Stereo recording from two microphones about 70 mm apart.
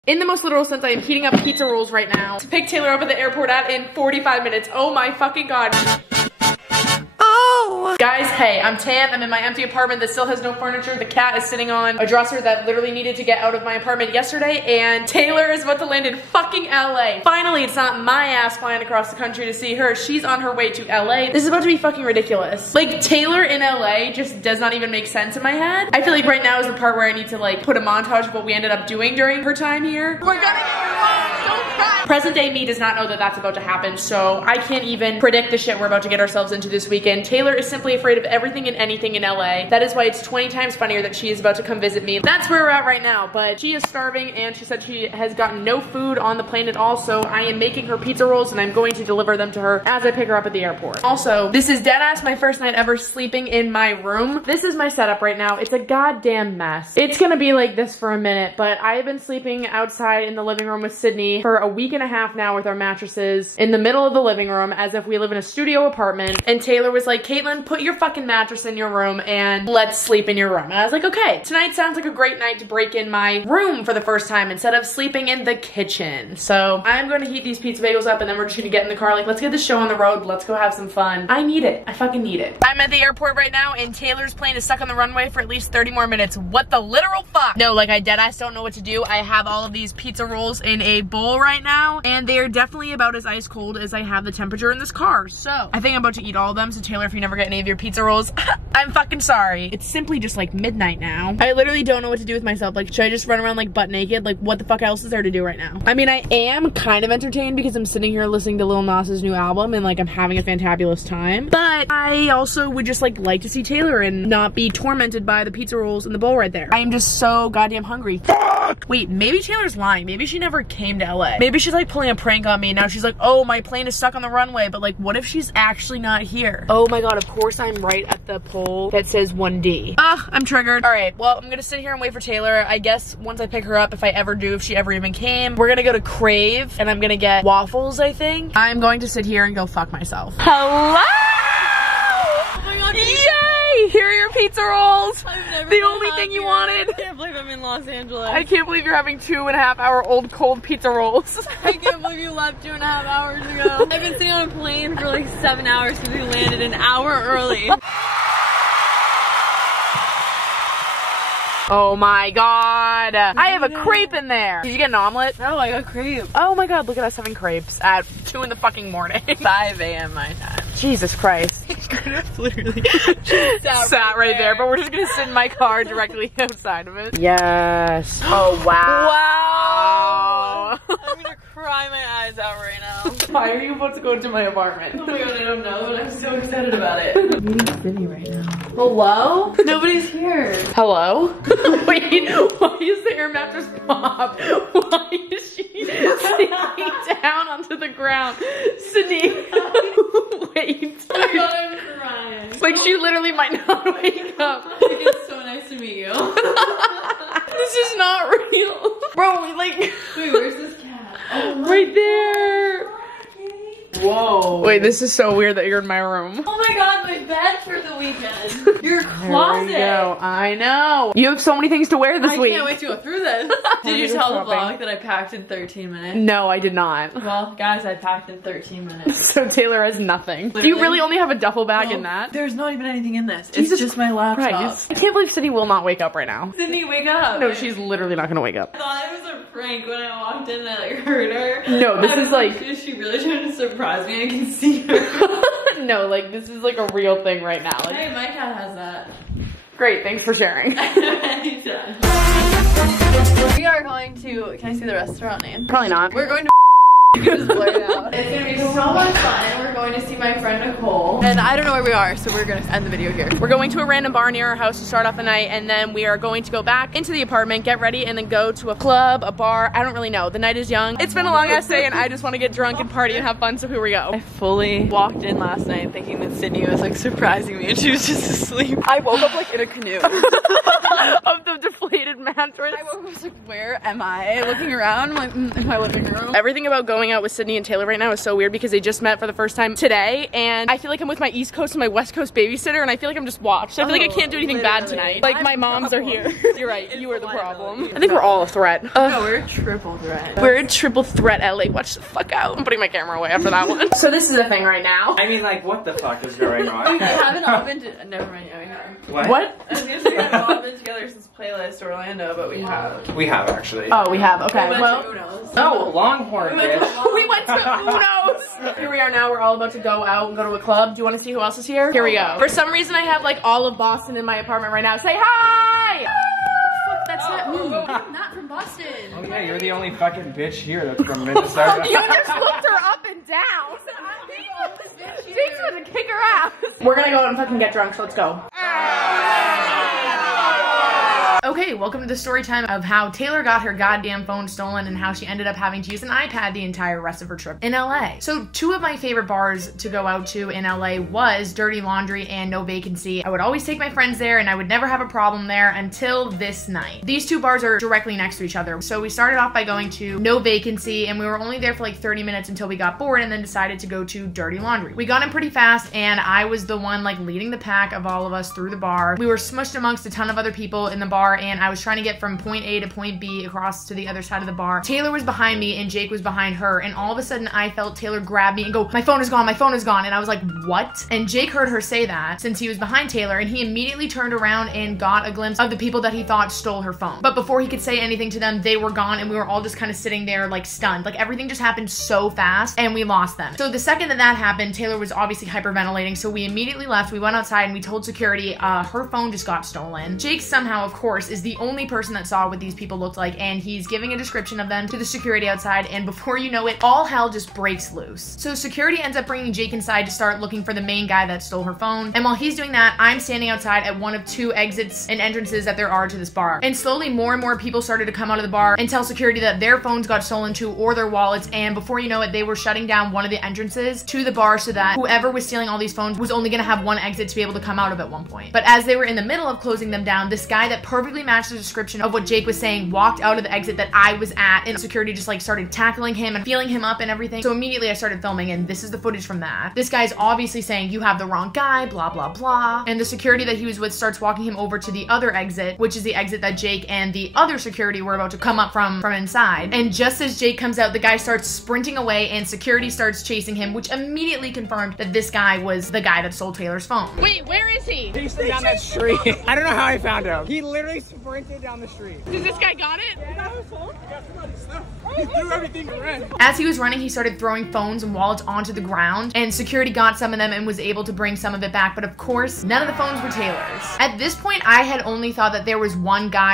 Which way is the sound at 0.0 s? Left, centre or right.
Right.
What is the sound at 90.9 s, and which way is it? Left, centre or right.
Speech, centre.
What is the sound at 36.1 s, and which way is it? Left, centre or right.
A woman's voice, right.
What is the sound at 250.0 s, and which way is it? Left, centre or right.
A woman's voice, right.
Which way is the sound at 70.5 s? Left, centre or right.
Right.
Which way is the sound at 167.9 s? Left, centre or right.
Right.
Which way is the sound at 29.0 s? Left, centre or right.
Centre.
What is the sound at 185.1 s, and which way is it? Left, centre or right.
A man's voice, left.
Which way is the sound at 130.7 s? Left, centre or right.
Right.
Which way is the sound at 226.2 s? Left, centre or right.
Right.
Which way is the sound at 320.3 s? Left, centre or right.
Right.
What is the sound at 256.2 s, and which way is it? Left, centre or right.
Speech, centre.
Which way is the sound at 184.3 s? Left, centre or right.
Right.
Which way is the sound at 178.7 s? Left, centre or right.
Left.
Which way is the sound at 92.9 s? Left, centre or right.
Right.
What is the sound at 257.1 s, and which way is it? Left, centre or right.
A woman's voice, right.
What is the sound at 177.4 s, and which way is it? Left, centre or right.
Speech, right.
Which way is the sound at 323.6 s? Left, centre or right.
Right.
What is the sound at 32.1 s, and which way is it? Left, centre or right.
A woman's voice, centre.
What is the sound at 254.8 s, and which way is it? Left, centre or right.
Music, centre.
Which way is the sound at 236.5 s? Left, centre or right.
Left.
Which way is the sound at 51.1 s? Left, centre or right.
Centre.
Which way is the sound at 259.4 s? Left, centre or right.
Right.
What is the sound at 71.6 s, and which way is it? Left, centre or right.
A woman's voice, right.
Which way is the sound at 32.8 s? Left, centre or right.
Right.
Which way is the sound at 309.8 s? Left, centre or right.
Right.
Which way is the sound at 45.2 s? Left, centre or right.
Right.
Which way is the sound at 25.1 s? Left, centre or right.
Left.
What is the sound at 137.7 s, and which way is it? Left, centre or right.
Speech, right.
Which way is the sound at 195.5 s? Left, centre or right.
Right.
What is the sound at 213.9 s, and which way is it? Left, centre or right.
Speech, right.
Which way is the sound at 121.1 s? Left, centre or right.
Centre.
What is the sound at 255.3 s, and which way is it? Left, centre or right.
A woman's voice, right.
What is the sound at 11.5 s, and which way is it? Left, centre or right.
A woman's voice, left.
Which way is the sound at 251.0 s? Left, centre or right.
Left.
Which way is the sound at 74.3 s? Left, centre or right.
Right.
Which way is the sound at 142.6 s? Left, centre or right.
Left.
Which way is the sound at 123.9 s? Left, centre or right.
Left.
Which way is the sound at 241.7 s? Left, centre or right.
Right.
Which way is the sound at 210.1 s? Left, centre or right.
Left.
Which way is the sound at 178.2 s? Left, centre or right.
Left.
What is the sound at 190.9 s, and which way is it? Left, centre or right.
Speech, centre.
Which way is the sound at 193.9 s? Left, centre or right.
Centre.